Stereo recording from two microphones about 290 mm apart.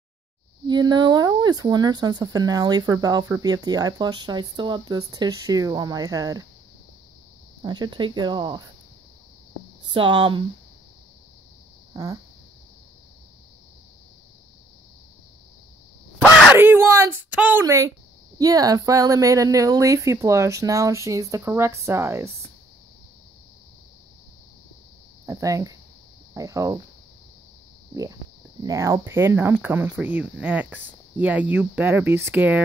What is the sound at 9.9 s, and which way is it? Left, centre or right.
Speech, centre.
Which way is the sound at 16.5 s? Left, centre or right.
Centre.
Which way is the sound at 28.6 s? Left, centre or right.
Centre.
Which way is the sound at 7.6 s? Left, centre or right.
Centre.